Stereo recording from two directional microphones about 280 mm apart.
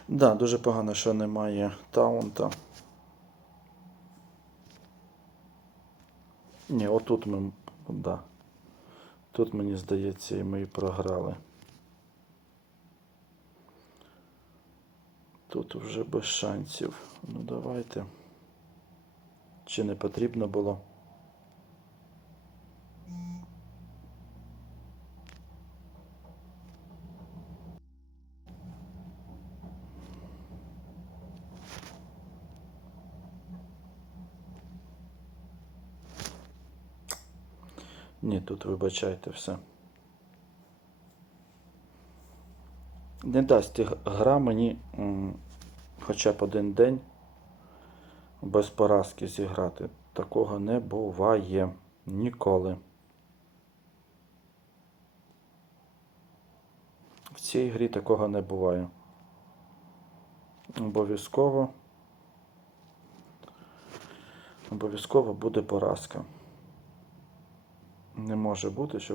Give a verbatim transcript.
Да, дуже погано, що немає таунта. Ні, отут ми, да. Тут, мені здається, і ми і програли. Тут вже без шансів. Ну давайте. Чи не потрібно було? Ні, тут вибачайте все. Не дасть гра мені м, хоча б один день без поразки зіграти. Такого не буває ніколи. В цій грі такого не буває. Обов'язково обов'язково буде поразка. Не може бути, щоб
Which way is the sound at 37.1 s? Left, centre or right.
Centre.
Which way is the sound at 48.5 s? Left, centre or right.
Centre.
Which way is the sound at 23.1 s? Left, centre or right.
Centre.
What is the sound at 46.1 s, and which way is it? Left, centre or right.
Speech, centre.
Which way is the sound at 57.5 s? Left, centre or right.
Centre.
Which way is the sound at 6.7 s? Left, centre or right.
Centre.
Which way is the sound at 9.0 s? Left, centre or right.
Centre.